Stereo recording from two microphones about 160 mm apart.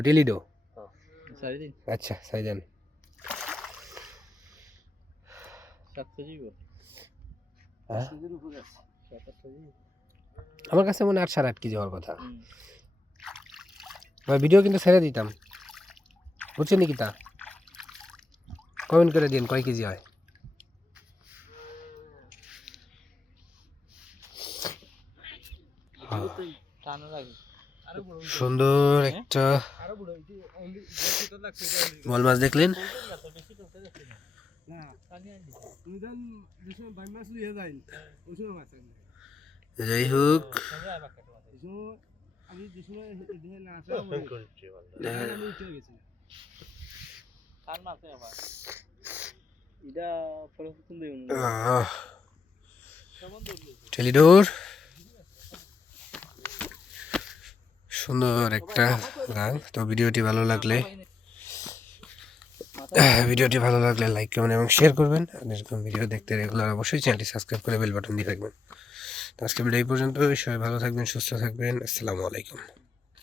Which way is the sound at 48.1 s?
15° right (ahead or behind).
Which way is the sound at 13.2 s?
Centre (ahead or behind).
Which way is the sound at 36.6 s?
60° right (ahead or behind).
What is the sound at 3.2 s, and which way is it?
Splash, 5° left (ahead or behind).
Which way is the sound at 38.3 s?
65° right (ahead or behind).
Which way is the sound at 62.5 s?
20° left (ahead or behind).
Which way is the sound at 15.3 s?
Centre (ahead or behind).